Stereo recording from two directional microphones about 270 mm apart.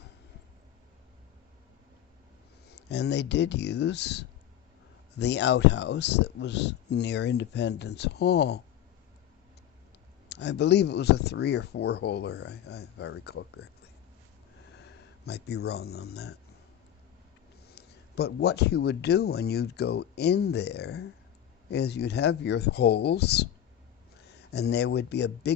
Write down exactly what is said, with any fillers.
And they did use the outhouse that was near Independence Hall. I believe it was a three or four holer, I, I, if I recall correctly. Might be wrong on that. But what you would do when you'd go in there is you'd have your holes, and there would be a big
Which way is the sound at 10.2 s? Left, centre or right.
Left.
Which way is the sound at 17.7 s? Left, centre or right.
Left.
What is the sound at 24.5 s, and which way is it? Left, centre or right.
Speech, left.